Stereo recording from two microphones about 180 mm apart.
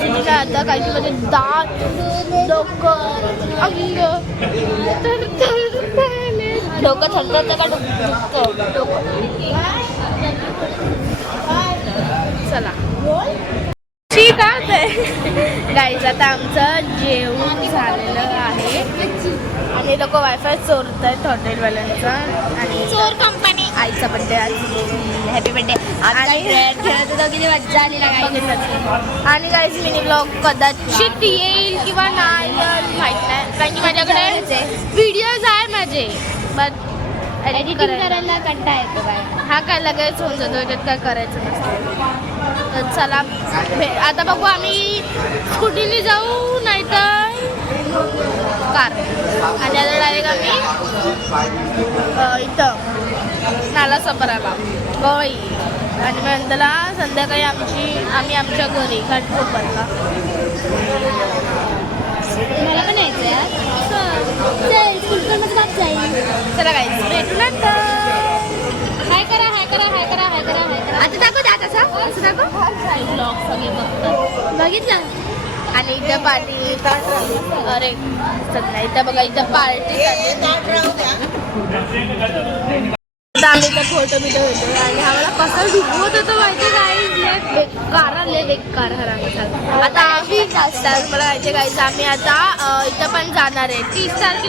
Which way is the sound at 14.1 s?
Centre (ahead or behind).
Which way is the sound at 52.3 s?
5° left (ahead or behind).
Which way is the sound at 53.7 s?
Centre (ahead or behind).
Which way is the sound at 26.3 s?
30° right (ahead or behind).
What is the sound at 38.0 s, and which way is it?
Speech, 35° right (ahead or behind).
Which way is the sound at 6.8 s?
30° left (ahead or behind).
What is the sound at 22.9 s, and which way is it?
Speech, 35° left (ahead or behind).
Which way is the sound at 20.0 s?
10° right (ahead or behind).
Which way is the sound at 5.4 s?
Centre (ahead or behind).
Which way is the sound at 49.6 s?
Centre (ahead or behind).